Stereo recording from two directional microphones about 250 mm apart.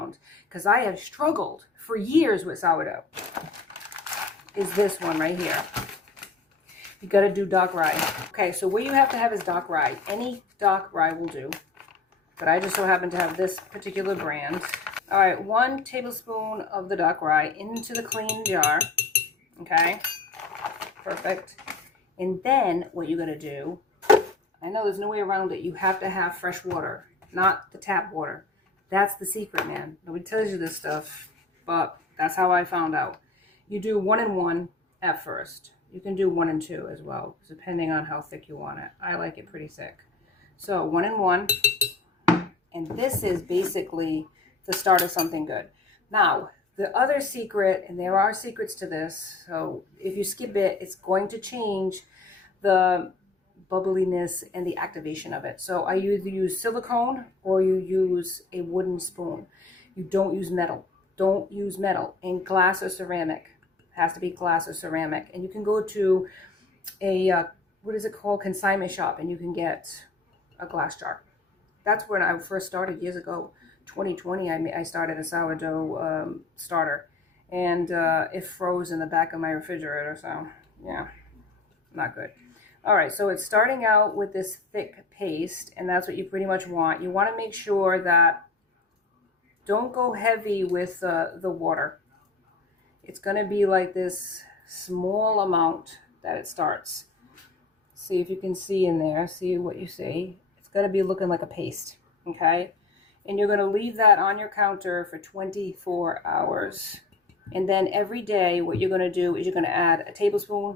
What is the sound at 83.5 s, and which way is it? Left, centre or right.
A woman's voice, centre.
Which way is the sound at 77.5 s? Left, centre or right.
Centre.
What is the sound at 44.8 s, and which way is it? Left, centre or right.
Speech, centre.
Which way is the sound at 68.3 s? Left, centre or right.
Centre.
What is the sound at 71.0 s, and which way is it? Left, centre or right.
Speech, centre.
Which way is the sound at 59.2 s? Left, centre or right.
Right.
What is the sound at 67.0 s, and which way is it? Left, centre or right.
Speech, centre.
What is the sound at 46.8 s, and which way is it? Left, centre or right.
Speech, centre.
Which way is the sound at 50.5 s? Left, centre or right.
Centre.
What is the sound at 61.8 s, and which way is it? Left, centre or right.
Speech, centre.